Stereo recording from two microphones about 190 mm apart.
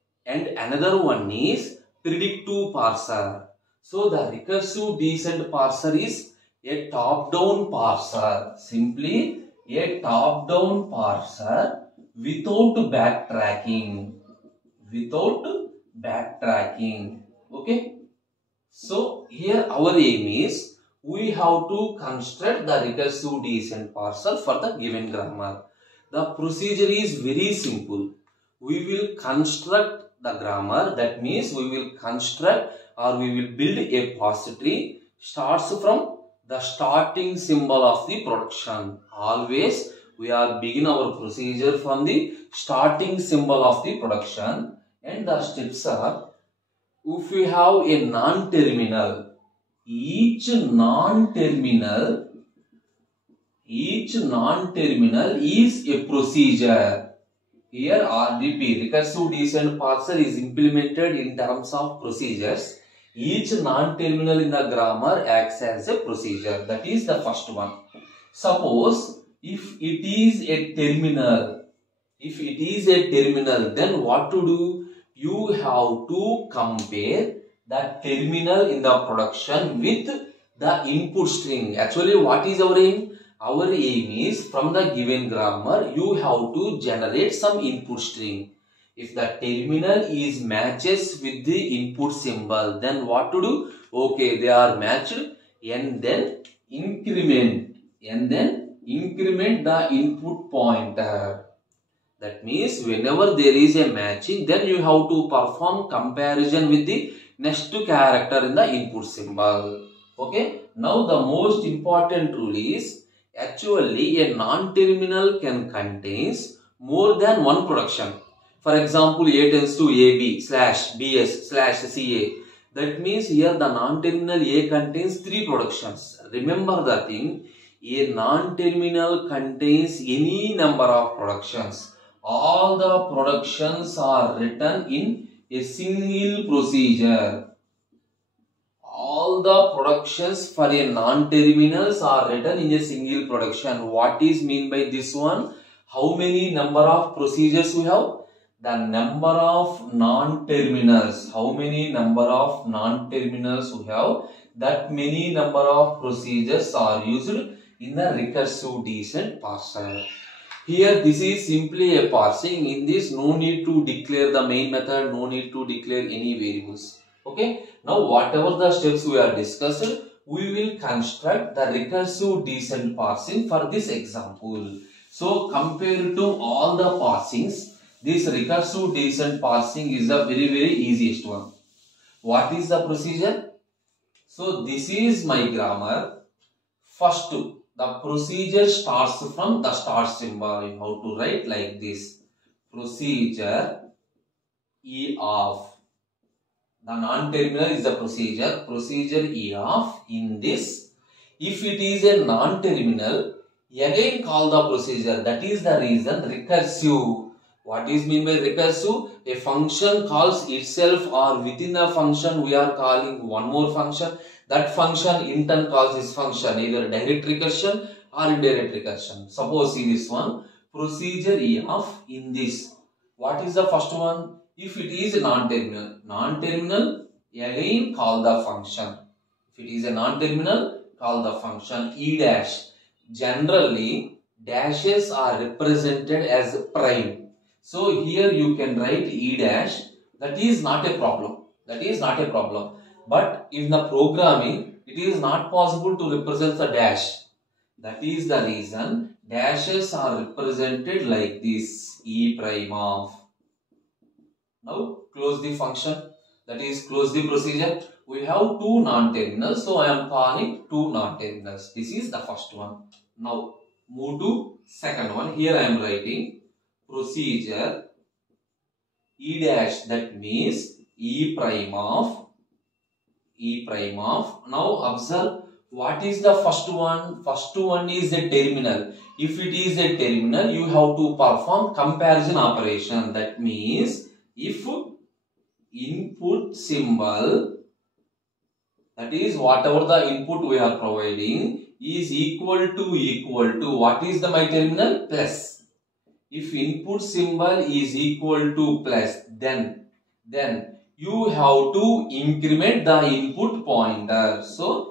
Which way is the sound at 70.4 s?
Centre (ahead or behind).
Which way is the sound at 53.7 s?
Centre (ahead or behind).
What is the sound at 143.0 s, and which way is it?
A man's voice, 15° left (ahead or behind).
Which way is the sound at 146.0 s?
Centre (ahead or behind).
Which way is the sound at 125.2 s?
15° left (ahead or behind).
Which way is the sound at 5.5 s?
15° left (ahead or behind).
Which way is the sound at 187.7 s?
15° left (ahead or behind).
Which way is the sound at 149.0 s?
Centre (ahead or behind).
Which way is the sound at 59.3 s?
15° left (ahead or behind).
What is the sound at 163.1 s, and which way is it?
A man's voice, 15° left (ahead or behind).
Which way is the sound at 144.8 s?
15° right (ahead or behind).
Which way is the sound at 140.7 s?
20° left (ahead or behind).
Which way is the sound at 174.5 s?
15° left (ahead or behind).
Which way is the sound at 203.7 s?
15° left (ahead or behind).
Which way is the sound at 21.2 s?
Centre (ahead or behind).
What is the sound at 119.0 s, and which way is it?
Speech, 10° left (ahead or behind).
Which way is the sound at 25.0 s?
Centre (ahead or behind).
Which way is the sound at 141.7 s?
Centre (ahead or behind).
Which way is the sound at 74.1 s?
15° left (ahead or behind).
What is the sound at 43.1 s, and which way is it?
Speech, 15° left (ahead or behind).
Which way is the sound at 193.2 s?
15° left (ahead or behind).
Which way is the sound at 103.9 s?
Centre (ahead or behind).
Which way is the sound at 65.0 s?
15° left (ahead or behind).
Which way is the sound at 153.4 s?
Centre (ahead or behind).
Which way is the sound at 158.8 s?
15° left (ahead or behind).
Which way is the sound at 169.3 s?
15° left (ahead or behind).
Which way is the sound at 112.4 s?
15° left (ahead or behind).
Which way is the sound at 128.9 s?
15° left (ahead or behind).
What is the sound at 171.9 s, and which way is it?
Speech, 15° left (ahead or behind).